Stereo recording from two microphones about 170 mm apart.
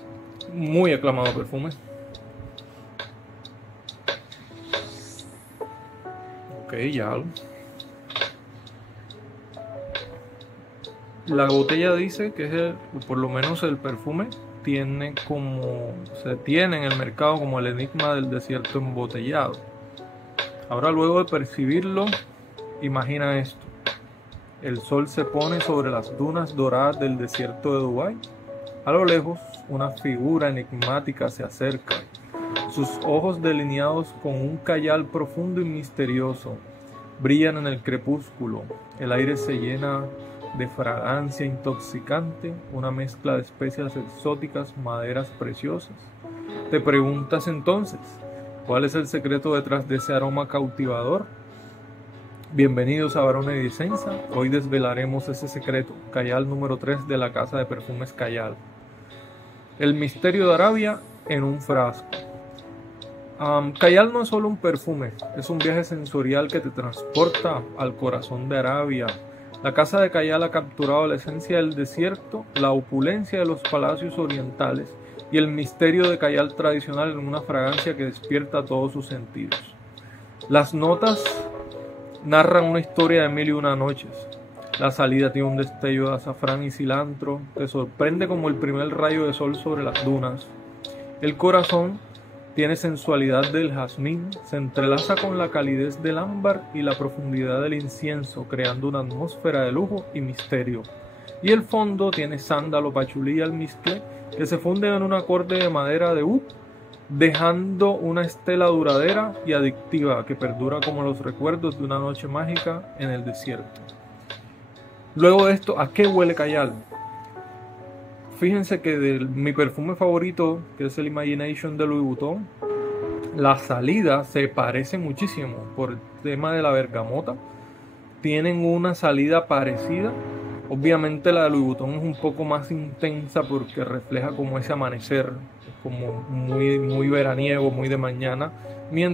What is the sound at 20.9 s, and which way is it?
Speech, 15° left (ahead or behind).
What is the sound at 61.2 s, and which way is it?
Speech, 15° left (ahead or behind).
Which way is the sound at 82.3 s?
Centre (ahead or behind).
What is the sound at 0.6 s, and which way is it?
Speech, 5° right (ahead or behind).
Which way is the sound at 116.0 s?
Centre (ahead or behind).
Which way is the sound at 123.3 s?
5° left (ahead or behind).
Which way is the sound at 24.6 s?
15° left (ahead or behind).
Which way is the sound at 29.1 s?
15° left (ahead or behind).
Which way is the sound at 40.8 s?
10° left (ahead or behind).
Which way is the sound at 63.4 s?
5° left (ahead or behind).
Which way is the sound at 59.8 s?
5° left (ahead or behind).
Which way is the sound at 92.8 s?
15° left (ahead or behind).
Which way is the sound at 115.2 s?
5° left (ahead or behind).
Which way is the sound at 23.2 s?
5° left (ahead or behind).